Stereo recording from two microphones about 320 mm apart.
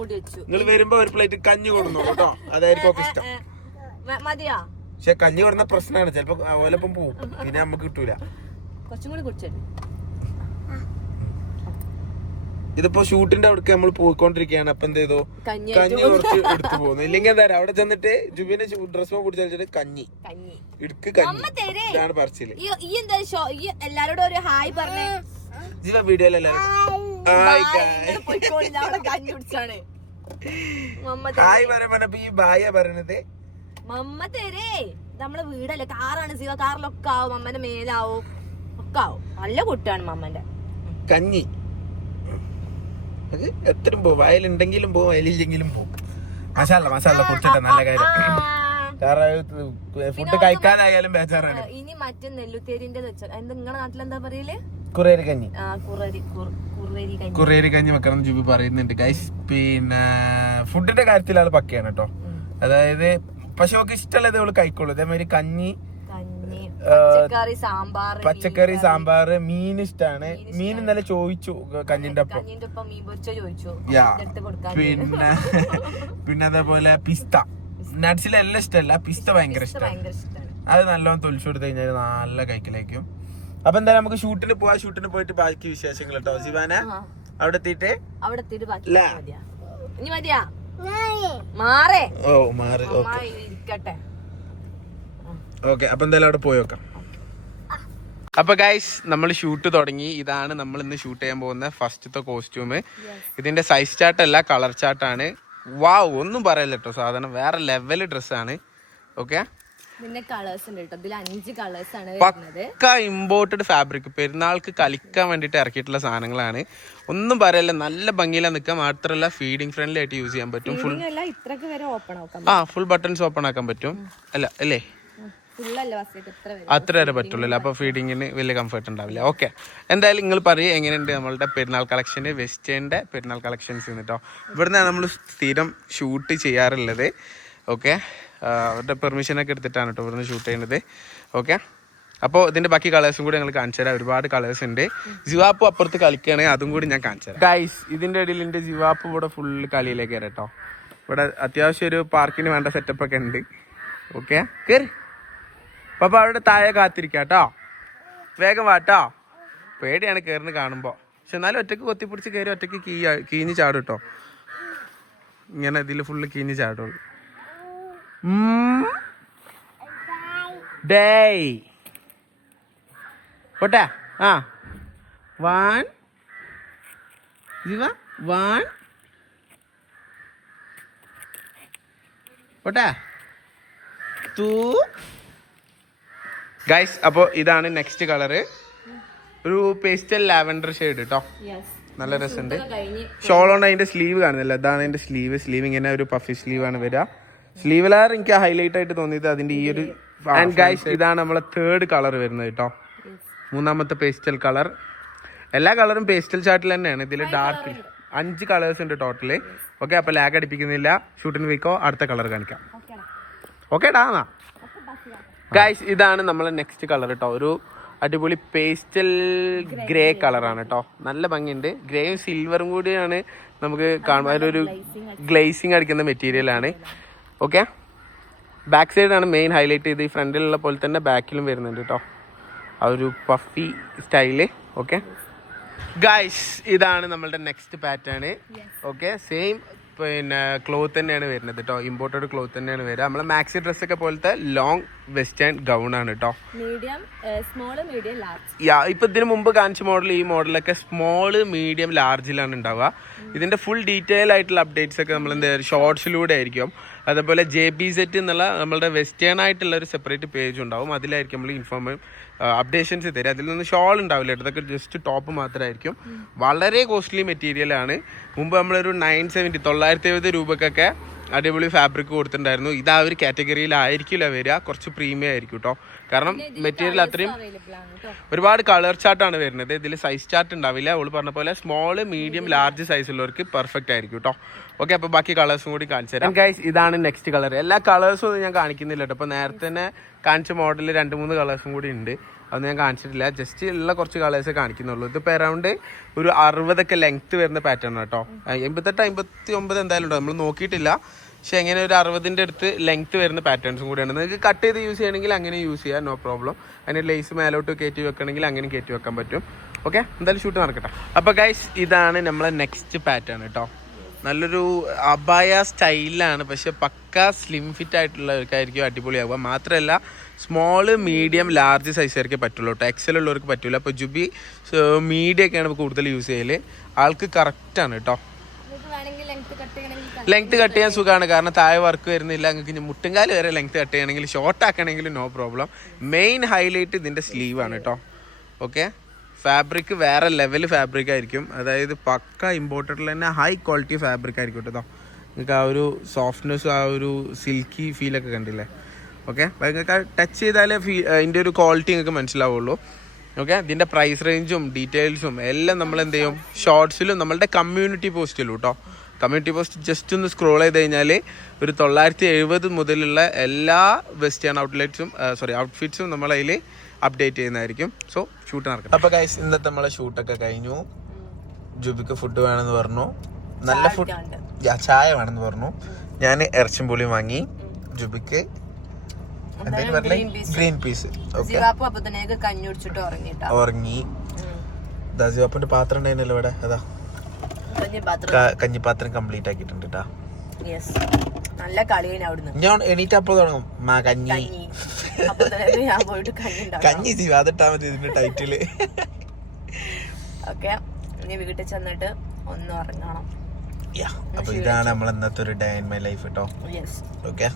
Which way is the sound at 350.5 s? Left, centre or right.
Centre.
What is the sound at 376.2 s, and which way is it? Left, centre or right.
Speech, centre.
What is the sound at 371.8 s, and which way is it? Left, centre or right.
Speech, centre.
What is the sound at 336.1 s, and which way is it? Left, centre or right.
A man's voice, centre.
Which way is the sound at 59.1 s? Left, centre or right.
Right.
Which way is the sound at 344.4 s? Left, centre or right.
Centre.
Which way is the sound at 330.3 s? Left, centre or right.
Centre.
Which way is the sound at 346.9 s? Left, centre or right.
Centre.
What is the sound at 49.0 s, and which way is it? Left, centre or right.
Speech, right.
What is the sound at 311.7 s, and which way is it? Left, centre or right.
Speech, centre.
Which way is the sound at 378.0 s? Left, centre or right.
Centre.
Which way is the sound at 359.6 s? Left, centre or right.
Centre.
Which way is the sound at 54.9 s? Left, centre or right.
Right.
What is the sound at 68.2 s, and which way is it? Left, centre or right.
Speech, right.